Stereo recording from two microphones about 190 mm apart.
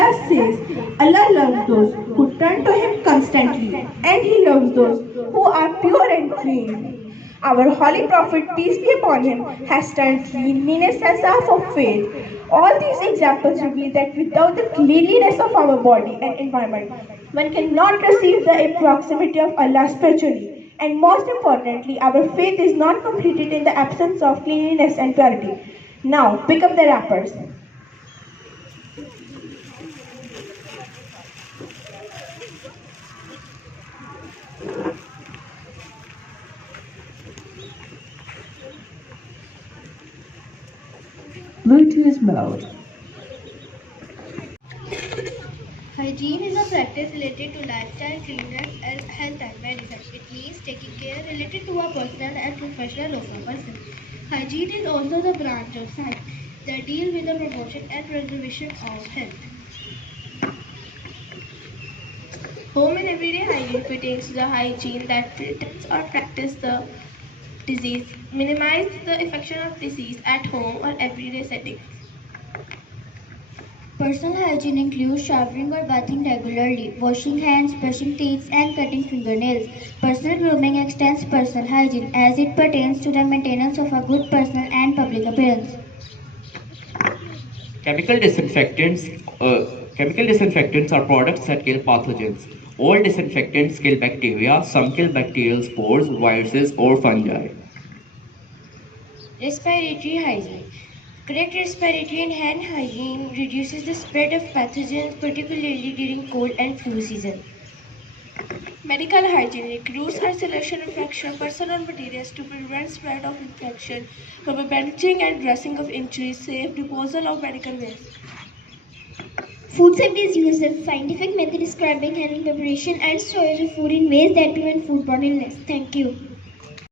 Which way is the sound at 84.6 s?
45° left (ahead or behind).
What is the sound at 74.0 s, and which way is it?
A woman's voice, 45° left (ahead or behind).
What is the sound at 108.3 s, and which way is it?
A woman's voice, 45° left (ahead or behind).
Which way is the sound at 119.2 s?
45° left (ahead or behind).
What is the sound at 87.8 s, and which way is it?
Speech, 45° left (ahead or behind).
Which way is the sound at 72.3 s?
50° left (ahead or behind).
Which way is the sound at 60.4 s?
45° left (ahead or behind).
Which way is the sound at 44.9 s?
10° right (ahead or behind).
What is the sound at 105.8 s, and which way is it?
A woman's voice, 45° left (ahead or behind).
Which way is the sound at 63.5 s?
50° left (ahead or behind).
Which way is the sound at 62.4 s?
50° left (ahead or behind).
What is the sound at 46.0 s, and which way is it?
A woman's voice, 50° left (ahead or behind).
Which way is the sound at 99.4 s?
45° left (ahead or behind).